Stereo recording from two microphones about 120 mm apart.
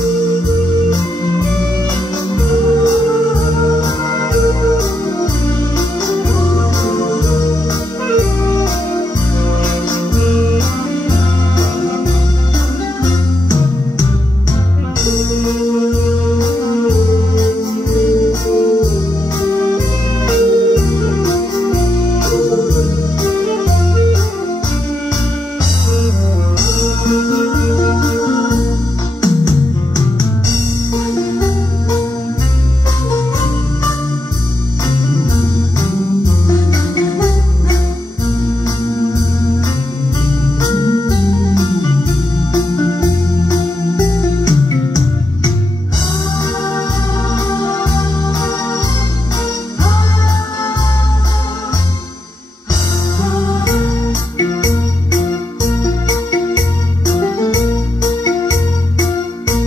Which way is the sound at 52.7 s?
30° left (ahead or behind).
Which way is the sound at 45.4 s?
35° left (ahead or behind).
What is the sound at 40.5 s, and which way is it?
Organ, 30° left (ahead or behind).